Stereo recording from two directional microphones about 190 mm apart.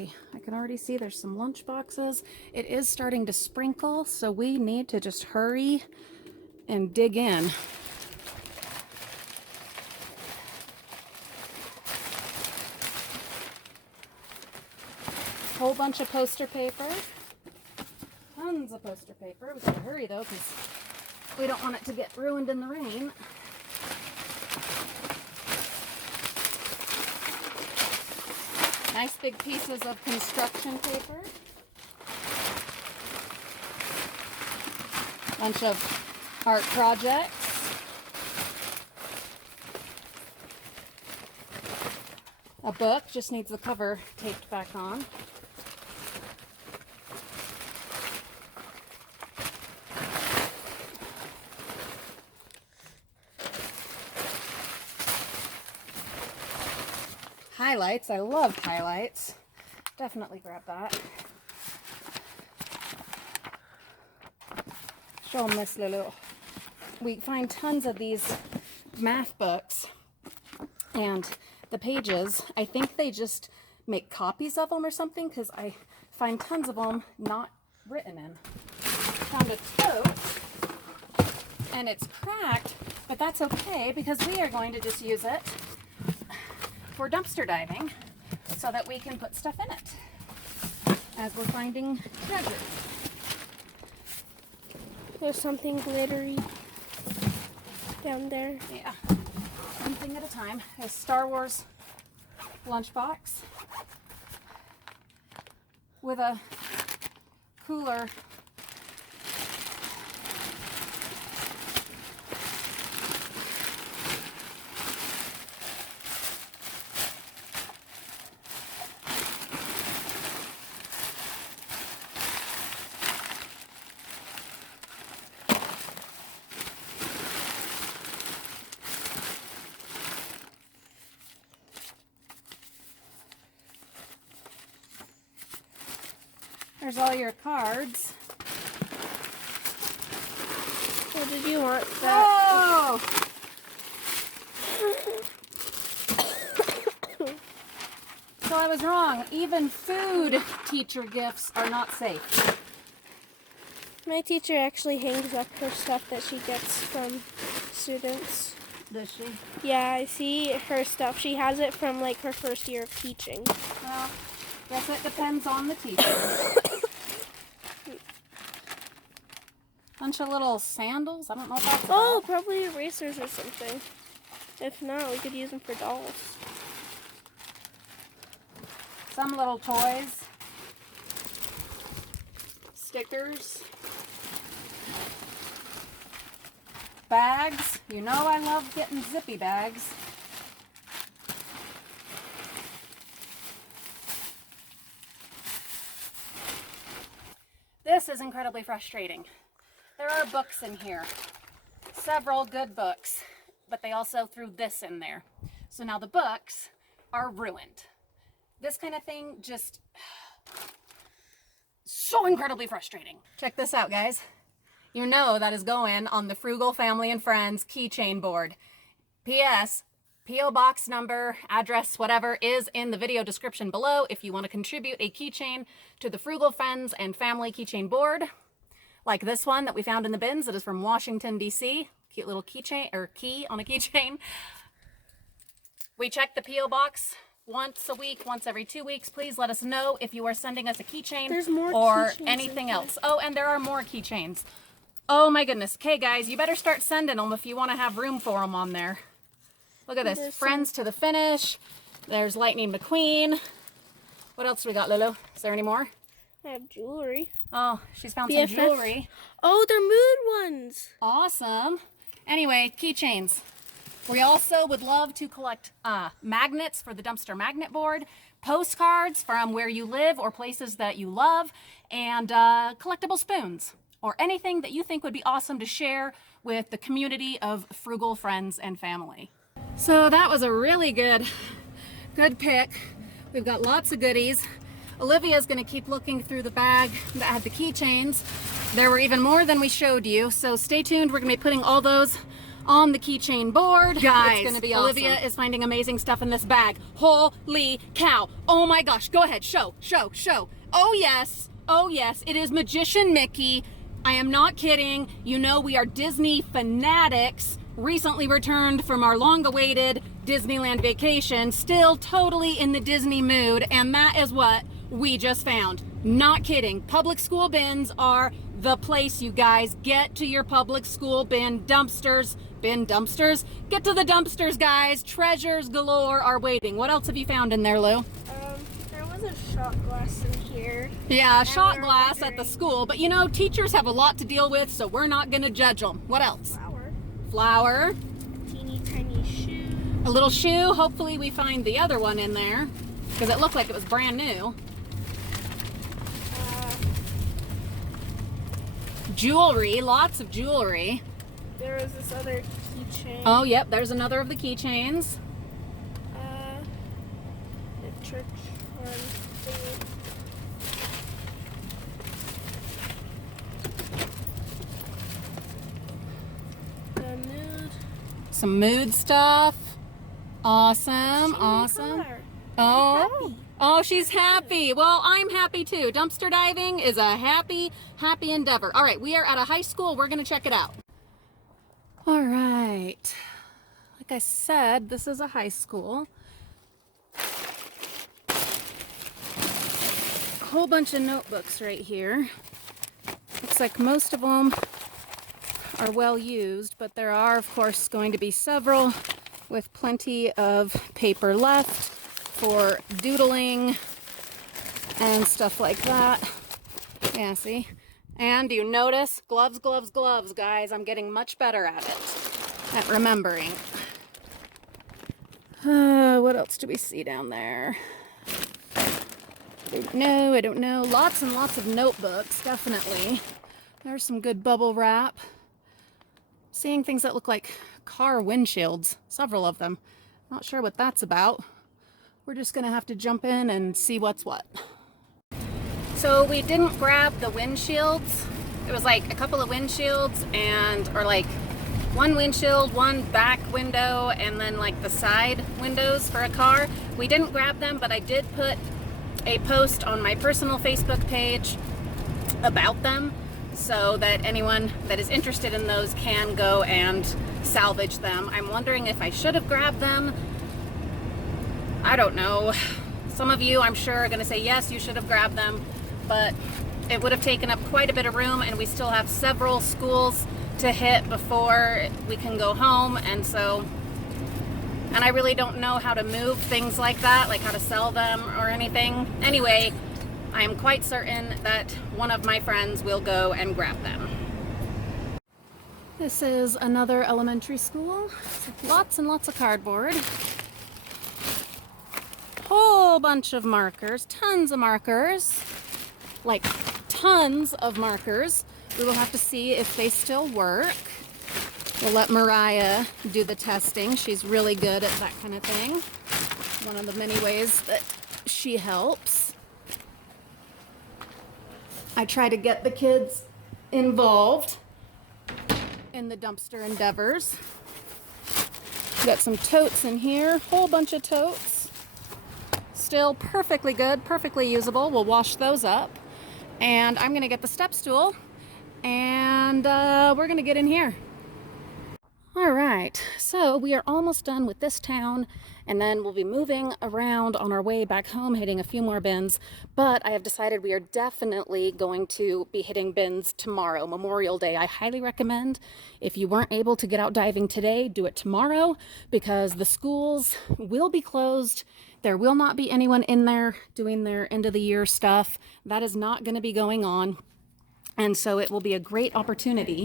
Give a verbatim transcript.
I can already see there's some lunch boxes. It is starting to sprinkle, so we need to just hurry and dig in. Whole bunch of poster paper. Tons of poster paper. We gotta hurry though, because we don't want it to get ruined in the rain. Nice big pieces of construction paper. Bunch of art projects. A book, just needs the cover taped back on. Highlights. I love highlights. Definitely grab that. Show them this, Lulu. We find tons of these math books, and the pages, I think they just make copies of them or something, because I find tons of them not written in. Found a tote, and it's cracked, but that's okay because we are going to just use it for dumpster diving so that we can put stuff in it as we're finding treasure. There's something glittery down there. Yeah, one thing at a time. A Star Wars lunchbox with a cooler There's all your cards. What did you want? That? Oh! So I was wrong. Even food teacher gifts are not safe. My teacher actually hangs up her stuff that she gets from students. Does she? Yeah, I see her stuff. She has it from like her first year of teaching. Well, I guess it depends on the teacher. Bunch of little sandals. I don't know if that's Oh, about. Probably erasers or something. If not, we could use them for dolls. Some little toys. Stickers. Bags. You know I love getting zippy bags. This is incredibly frustrating. There are books in here, several good books, but they also threw this in there. So now the books are ruined. This kind of thing just so incredibly frustrating. Check this out, guys. You know that is going on the Frugal Family and Friends keychain board. P S P O box number, address, whatever is in the video description below if you want to contribute a keychain to the Frugal Friends and Family keychain board. Like this one that we found in the bins that is from Washington, D C Cute little keychain, or key on a keychain. We check the P O box once a week, once every two weeks. Please let us know if you are sending us a keychain or anything else. Oh, and there are more keychains. Oh my goodness. Okay, guys, you better start sending them if you want to have room for them on there. Look at this. There's Friends some... to the Finish. There's Lightning McQueen. What else do we got, Lulu? Is there any more? I have jewelry. Oh, she's found B F F. Some jewelry. Oh, they're mood ones. Awesome. Anyway, keychains. We also would love to collect uh, magnets for the dumpster magnet board, postcards from where you live or places that you love, and uh, collectible spoons, or anything that you think would be awesome to share with the community of Frugal Friends and Family. So that was a really good Good pick. We've got lots of goodies. Olivia's going to keep looking through the bag that had the keychains. There were even more than we showed you, so stay tuned. We're going to be putting all those on the keychain board. Guys, it's going to be awesome. Olivia is finding amazing stuff in this bag. Holy cow. Oh my gosh. Go ahead. Show, show, show. Oh yes. Oh yes. It is Magician Mickey. I am not kidding. You know we are Disney fanatics. Recently returned from our long-awaited Disneyland vacation. Still totally in the Disney mood, and that is what we just found. Not kidding. Public school bins are the place, you guys. Get to your public school bin dumpsters. Bin dumpsters? Get to the dumpsters, guys. Treasures galore are waiting. What else have you found in there, Lou? Um, there was a shot glass in here. Yeah, a shot glass at the school. But you know, teachers have a lot to deal with, so we're not going to judge them. What else? Flour. Flour. A teeny tiny shoe. A little shoe. Hopefully we find the other one in there, because it looked like it was brand new. Uh, jewelry. Lots of jewelry. There was this other keychain. Oh, yep. There's another of the keychains. Uh, the church one thingy. The mood. Some mood stuff. Awesome. Awesome. Oh. Oh, she's happy. Well, I'm happy too. Dumpster diving is a happy, happy endeavor. All right. We are at a high school. We're going to check it out. All right, like I said, this is a high school. A whole bunch of notebooks right here. Looks like most of them are well used, but there are, of course, going to be several with plenty of paper left for doodling and stuff like that. Yeah, see? And you notice, gloves, gloves, gloves, guys. I'm getting much better at it, at remembering. Uh, what else do we see down there? I don't know, I don't know. Lots and lots of notebooks, definitely. There's some good bubble wrap. Seeing things that look like car windshields, several of them. Not sure what that's about. We're just gonna have to jump in and see what's what. So we didn't grab the windshields. It was like a couple of windshields and, or like one windshield, one back window, and then like the side windows for a car. We didn't grab them, but I did put a post on my personal Facebook page about them so that anyone that is interested in those can go and salvage them. I'm wondering if I should have grabbed them. I don't know. Some of you, I'm sure, are going to say, yes, you should have grabbed them. But it would have taken up quite a bit of room, and we still have several schools to hit before we can go home, and so, and I really don't know how to move things like that, like how to sell them or anything. Anyway, I am quite certain that one of my friends will go and grab them. This is another elementary school. Lots and lots of cardboard. Whole bunch of markers, tons of markers. Like tons of markers. We will have to see if they still work. We'll let Mariah do the testing. She's really good at that kind of thing. One of the many ways that she helps. I try to get the kids involved in the dumpster endeavors. Got some totes in here, whole bunch of totes. Still perfectly good, perfectly usable. We'll wash those up. And I'm gonna get the step stool and uh, we're gonna get in here. All right, so we are almost done with this town, and then we'll be moving around on our way back home, hitting a few more bins, but I have decided we are definitely going to be hitting bins tomorrow, Memorial Day. I highly recommend, if you weren't able to get out diving today, do it tomorrow, because the schools will be closed. There will not be anyone in there doing their end of the year stuff. That is not going to be going on. And so it will be a great opportunity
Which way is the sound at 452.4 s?
10° left (ahead or behind).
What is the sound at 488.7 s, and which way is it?
Speech, 55° right (ahead or behind).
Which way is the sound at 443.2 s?
5° left (ahead or behind).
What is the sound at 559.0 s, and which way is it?
Speech, 20° left (ahead or behind).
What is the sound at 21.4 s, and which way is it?
Speech, 5° left (ahead or behind).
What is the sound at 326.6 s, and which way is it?
A woman's voice, 30° right (ahead or behind).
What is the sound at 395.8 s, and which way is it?
A woman's voice, 55° right (ahead or behind).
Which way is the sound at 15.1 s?
15° left (ahead or behind).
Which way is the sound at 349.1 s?
30° right (ahead or behind).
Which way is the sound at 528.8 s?
55° right (ahead or behind).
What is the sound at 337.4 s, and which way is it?
Speech, 30° right (ahead or behind).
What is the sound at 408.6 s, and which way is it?
Speech, 25° right (ahead or behind).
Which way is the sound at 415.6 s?
55° right (ahead or behind).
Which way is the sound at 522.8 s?
30° right (ahead or behind).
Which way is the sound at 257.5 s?
10° right (ahead or behind).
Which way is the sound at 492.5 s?
50° right (ahead or behind).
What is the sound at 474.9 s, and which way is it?
Speech, 5° left (ahead or behind).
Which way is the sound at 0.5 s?
40° right (ahead or behind).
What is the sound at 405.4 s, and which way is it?
Speech, 50° right (ahead or behind).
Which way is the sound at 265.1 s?
10° right (ahead or behind).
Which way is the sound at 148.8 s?
15° right (ahead or behind).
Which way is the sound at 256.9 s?
15° left (ahead or behind).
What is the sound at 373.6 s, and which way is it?
A woman's voice, 35° right (ahead or behind).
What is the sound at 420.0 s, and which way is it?
A woman's voice, 45° right (ahead or behind).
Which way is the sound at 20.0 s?
25° left (ahead or behind).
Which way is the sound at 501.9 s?
50° right (ahead or behind).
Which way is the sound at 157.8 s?
20° left (ahead or behind).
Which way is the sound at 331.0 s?
40° right (ahead or behind).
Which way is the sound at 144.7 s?
10° left (ahead or behind).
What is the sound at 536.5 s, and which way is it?
A woman's voice, 20° right (ahead or behind).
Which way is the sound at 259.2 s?
55° left (ahead or behind).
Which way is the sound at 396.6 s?
55° right (ahead or behind).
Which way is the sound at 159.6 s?
5° left (ahead or behind).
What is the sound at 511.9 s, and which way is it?
Speech, 45° right (ahead or behind).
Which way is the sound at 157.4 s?
Centre (ahead or behind).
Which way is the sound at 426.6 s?
45° right (ahead or behind).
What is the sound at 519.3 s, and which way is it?
Speech, 45° right (ahead or behind).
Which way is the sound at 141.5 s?
25° left (ahead or behind).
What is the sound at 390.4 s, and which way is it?
Speech, 55° right (ahead or behind).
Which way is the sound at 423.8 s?
50° right (ahead or behind).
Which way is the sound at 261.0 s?
45° right (ahead or behind).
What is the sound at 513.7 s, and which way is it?
Speech, 50° right (ahead or behind).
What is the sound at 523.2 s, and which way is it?
Speech, 15° right (ahead or behind).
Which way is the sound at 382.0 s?
50° right (ahead or behind).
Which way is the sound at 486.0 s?
50° right (ahead or behind).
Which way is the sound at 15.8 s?
25° left (ahead or behind).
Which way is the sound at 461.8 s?
10° left (ahead or behind).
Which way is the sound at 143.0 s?
5° left (ahead or behind).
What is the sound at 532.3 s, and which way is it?
A woman's voice, 20° right (ahead or behind).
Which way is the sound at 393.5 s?
50° right (ahead or behind).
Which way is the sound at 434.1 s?
25° right (ahead or behind).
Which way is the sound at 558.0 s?
Centre (ahead or behind).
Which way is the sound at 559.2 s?
50° left (ahead or behind).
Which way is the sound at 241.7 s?
5° left (ahead or behind).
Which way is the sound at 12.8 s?
15° left (ahead or behind).